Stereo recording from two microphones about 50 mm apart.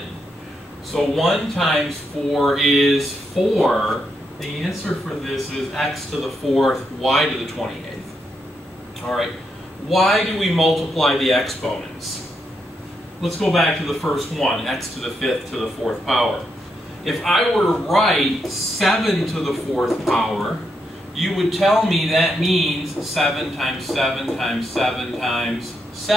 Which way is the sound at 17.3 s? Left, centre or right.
Centre.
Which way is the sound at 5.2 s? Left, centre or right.
Centre.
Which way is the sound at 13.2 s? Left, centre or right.
Centre.